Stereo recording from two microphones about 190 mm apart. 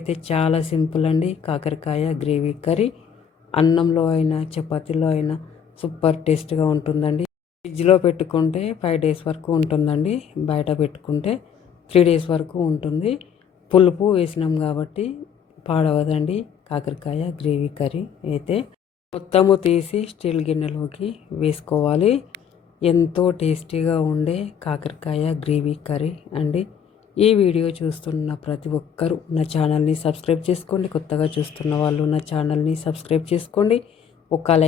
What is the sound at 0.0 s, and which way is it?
Speech, 30° left (ahead or behind).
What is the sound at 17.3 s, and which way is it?
Speech, 30° left (ahead or behind).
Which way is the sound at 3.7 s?
20° left (ahead or behind).